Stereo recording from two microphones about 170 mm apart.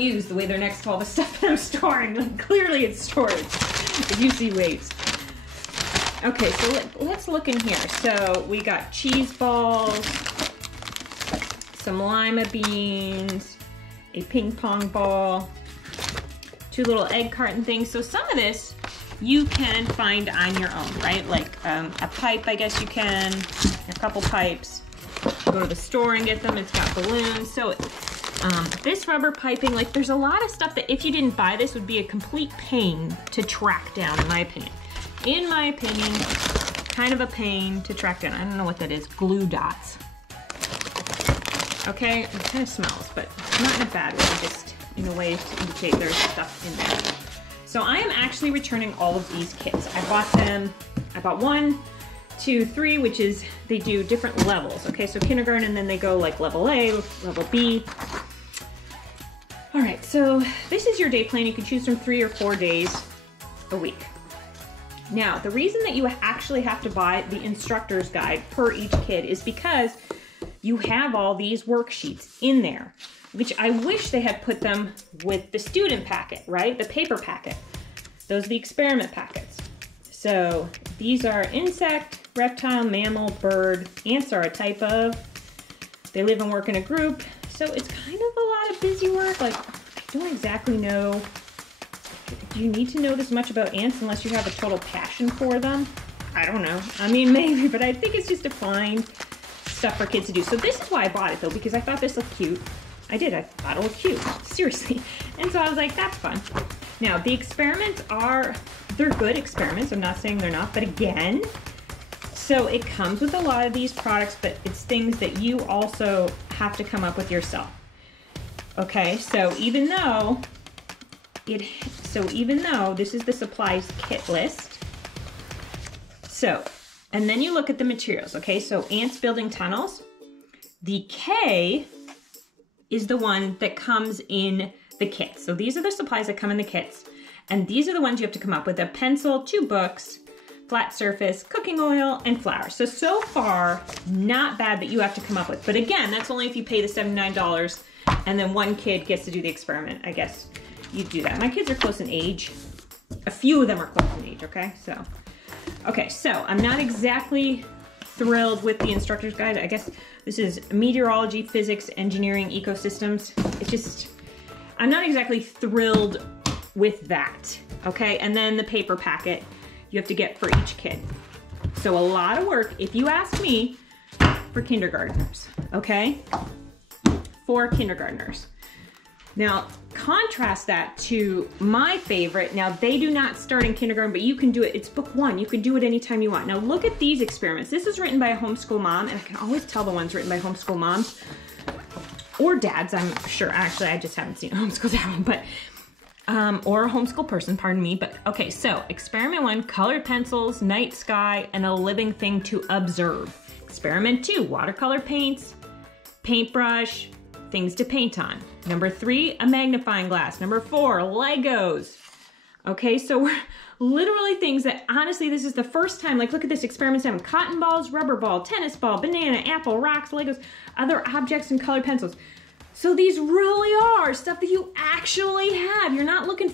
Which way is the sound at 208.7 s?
Centre (ahead or behind).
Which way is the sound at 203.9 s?
15° right (ahead or behind).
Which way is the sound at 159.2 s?
20° right (ahead or behind).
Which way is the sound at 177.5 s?
10° right (ahead or behind).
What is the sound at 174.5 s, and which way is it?
A woman's voice, 15° right (ahead or behind).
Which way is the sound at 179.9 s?
15° right (ahead or behind).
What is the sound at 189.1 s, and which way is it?
Speech, centre (ahead or behind).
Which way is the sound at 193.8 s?
20° right (ahead or behind).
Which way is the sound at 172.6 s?
Centre (ahead or behind).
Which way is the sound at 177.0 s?
Centre (ahead or behind).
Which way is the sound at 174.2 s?
Centre (ahead or behind).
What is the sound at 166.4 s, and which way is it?
Music, centre (ahead or behind).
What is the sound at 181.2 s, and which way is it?
A woman's voice, 20° right (ahead or behind).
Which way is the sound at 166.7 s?
15° right (ahead or behind).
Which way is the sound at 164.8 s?
15° right (ahead or behind).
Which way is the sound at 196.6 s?
15° right (ahead or behind).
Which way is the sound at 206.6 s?
15° right (ahead or behind).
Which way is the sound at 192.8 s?
Centre (ahead or behind).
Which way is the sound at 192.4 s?
20° right (ahead or behind).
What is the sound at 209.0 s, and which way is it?
Speech, 15° right (ahead or behind).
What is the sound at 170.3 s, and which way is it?
Speech, centre (ahead or behind).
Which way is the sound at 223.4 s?
20° right (ahead or behind).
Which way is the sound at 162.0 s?
5° right (ahead or behind).